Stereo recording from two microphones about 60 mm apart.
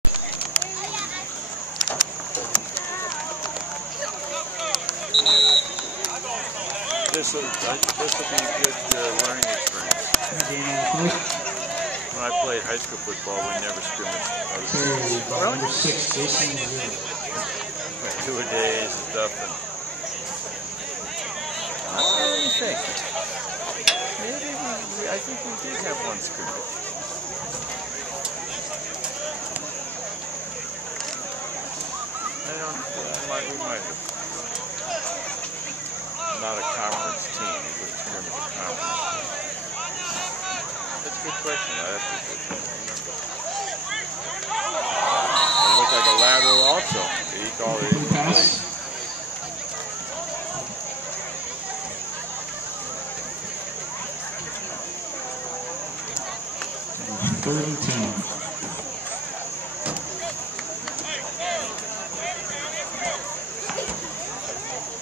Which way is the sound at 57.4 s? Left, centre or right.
Right.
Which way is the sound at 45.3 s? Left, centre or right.
Centre.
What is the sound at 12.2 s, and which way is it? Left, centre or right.
Speech, centre.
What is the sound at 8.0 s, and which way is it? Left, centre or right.
Speech, centre.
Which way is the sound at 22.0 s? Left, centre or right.
Centre.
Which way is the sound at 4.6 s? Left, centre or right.
Centre.